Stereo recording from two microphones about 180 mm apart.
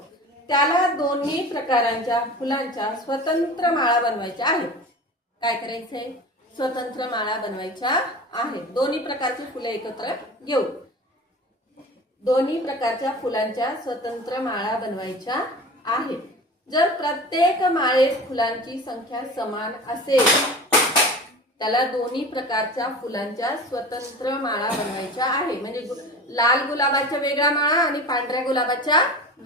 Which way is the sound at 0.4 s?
25° left (ahead or behind).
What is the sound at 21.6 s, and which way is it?
A woman's voice, 25° left (ahead or behind).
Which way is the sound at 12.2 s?
20° left (ahead or behind).